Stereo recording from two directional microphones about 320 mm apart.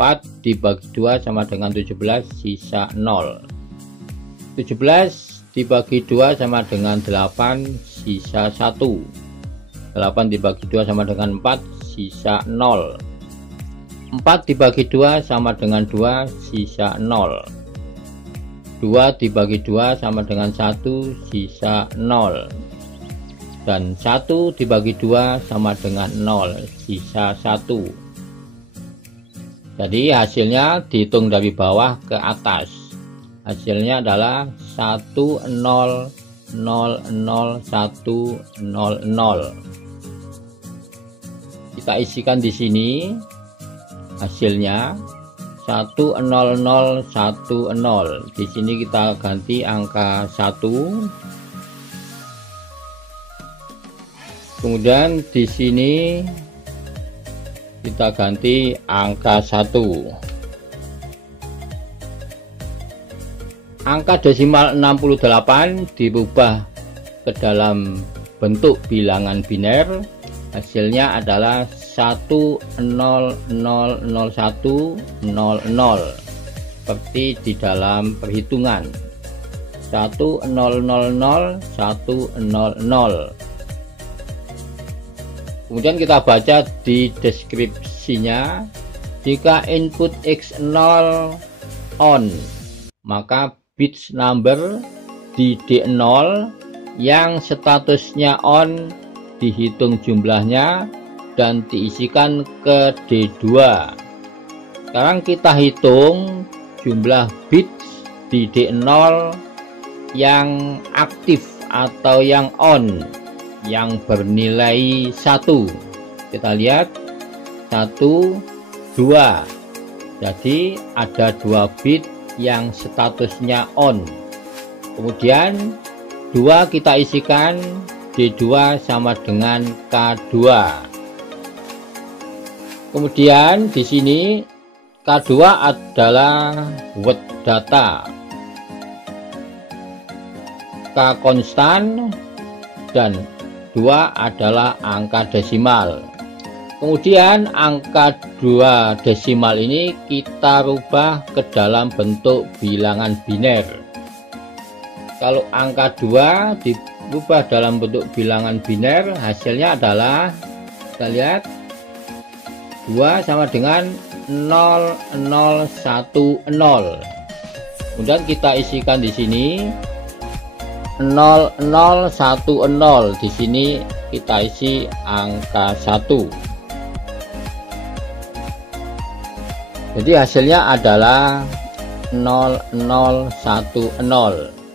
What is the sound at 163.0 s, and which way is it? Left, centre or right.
Music, right.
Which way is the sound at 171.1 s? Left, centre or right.
Centre.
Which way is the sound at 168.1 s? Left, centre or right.
Centre.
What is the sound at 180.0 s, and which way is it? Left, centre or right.
Speech, centre.